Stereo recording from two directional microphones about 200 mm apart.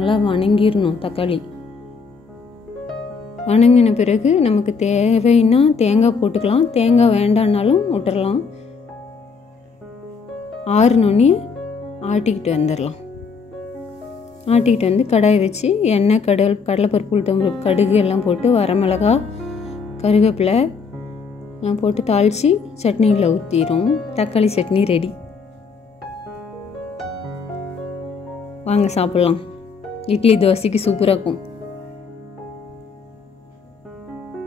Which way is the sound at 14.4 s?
35° left (ahead or behind).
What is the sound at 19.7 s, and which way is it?
A woman's voice, 30° left (ahead or behind).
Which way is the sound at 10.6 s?
35° left (ahead or behind).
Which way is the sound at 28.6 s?
35° left (ahead or behind).